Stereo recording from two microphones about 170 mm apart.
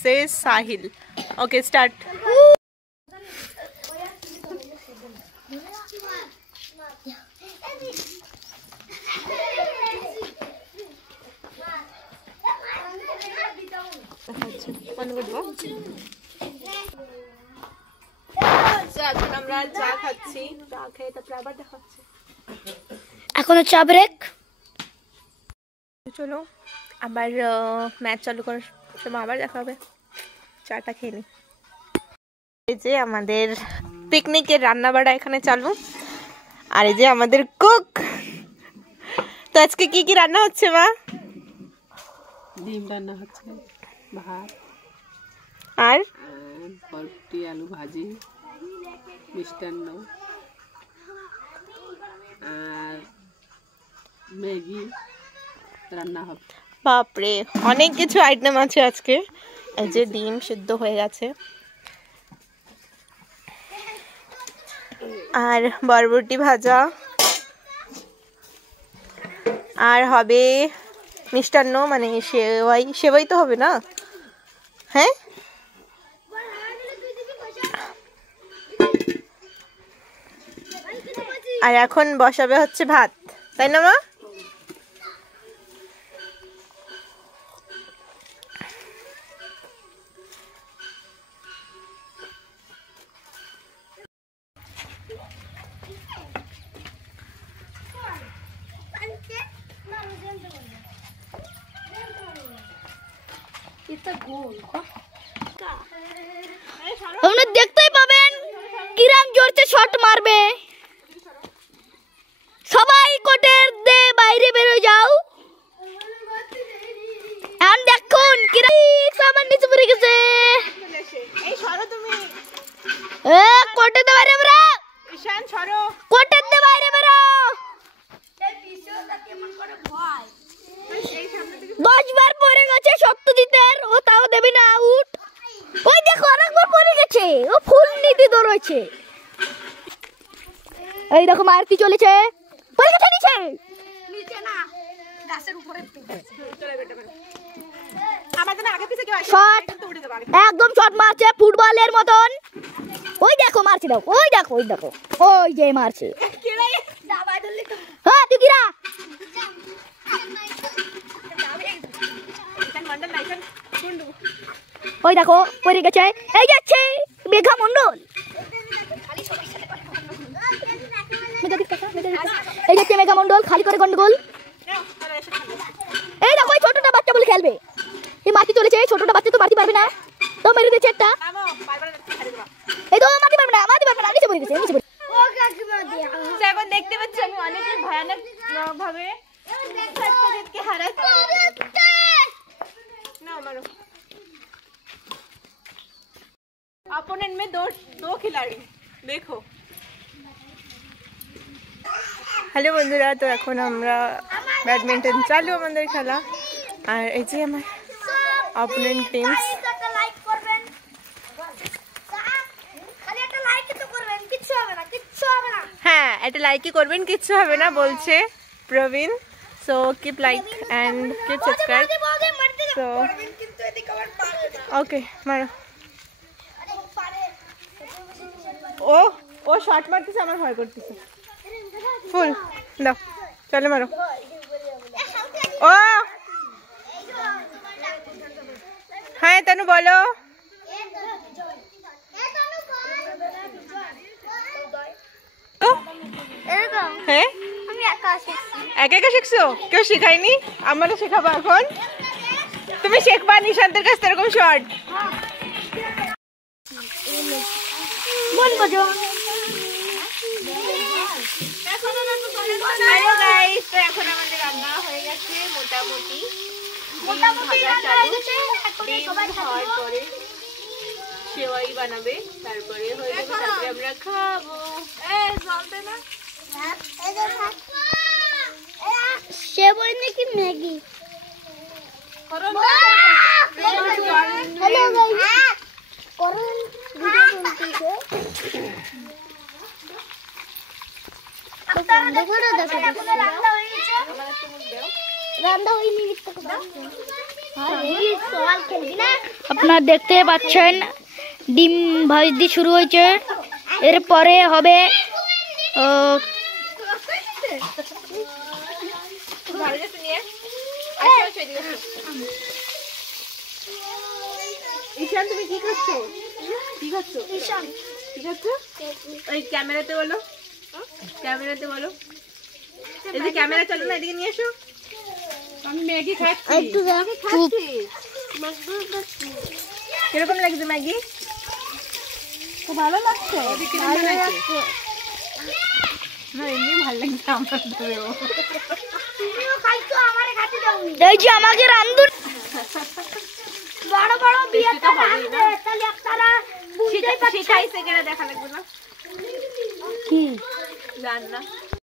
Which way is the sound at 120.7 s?
50° left (ahead or behind).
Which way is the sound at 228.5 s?
25° right (ahead or behind).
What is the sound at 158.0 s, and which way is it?
Speech, 10° right (ahead or behind).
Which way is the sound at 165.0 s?
10° right (ahead or behind).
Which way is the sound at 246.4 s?
15° right (ahead or behind).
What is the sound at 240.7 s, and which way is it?
Children playing, 60° left (ahead or behind).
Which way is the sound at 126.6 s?
20° right (ahead or behind).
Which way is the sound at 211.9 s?
20° left (ahead or behind).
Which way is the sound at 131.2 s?
65° left (ahead or behind).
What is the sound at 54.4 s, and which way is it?
Speech, 35° left (ahead or behind).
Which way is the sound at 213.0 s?
10° left (ahead or behind).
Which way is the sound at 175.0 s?
15° left (ahead or behind).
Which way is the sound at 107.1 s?
Centre (ahead or behind).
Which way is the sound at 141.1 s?
10° right (ahead or behind).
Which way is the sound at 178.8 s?
25° right (ahead or behind).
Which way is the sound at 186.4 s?
Centre (ahead or behind).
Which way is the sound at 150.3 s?
10° right (ahead or behind).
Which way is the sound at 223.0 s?
75° left (ahead or behind).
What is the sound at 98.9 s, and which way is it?
Children playing, 50° right (ahead or behind).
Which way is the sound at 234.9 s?
40° left (ahead or behind).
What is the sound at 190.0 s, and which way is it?
A child's voice, 45° left (ahead or behind).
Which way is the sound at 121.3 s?
30° left (ahead or behind).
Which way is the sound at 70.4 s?
5° left (ahead or behind).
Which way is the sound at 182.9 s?
25° right (ahead or behind).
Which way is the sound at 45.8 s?
15° left (ahead or behind).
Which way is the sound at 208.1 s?
5° left (ahead or behind).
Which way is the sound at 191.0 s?
55° left (ahead or behind).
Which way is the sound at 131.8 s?
35° right (ahead or behind).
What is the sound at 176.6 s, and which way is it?
A child's voice, 25° right (ahead or behind).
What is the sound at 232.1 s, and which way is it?
Children playing, 20° left (ahead or behind).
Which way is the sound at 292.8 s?
15° right (ahead or behind).